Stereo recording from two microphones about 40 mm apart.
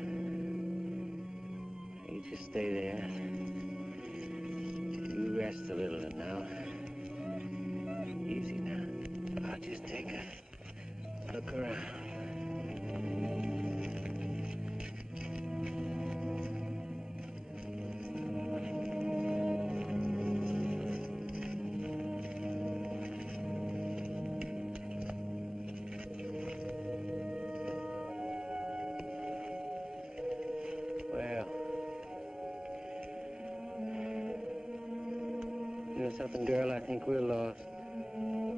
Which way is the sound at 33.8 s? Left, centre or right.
Centre.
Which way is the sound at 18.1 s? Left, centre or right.
Centre.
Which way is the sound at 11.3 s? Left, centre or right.
Right.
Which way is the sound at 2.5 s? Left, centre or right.
Centre.